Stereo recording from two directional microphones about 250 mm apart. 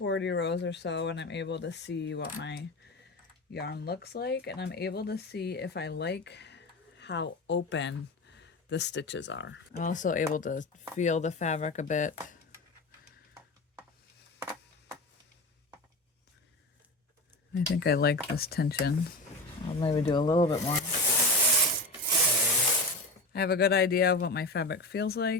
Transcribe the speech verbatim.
forty rows or so, and I'm able to see what my yarn looks like, and I'm able to see if I like how open the stitches are. I'm also able to feel the fabric a bit. I think I like this tension. I'll maybe do a little bit more. I have a good idea of what my fabric feels like.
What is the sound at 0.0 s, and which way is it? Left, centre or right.
Speech, left.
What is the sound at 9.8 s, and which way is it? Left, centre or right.
Speech, left.